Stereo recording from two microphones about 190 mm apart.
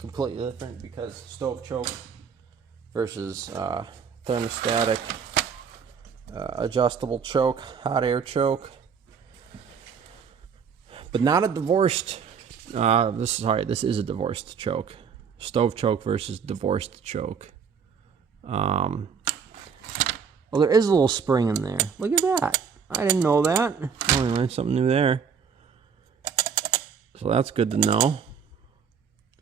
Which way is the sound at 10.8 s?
30° right (ahead or behind).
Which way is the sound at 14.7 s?
30° right (ahead or behind).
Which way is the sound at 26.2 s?
35° right (ahead or behind).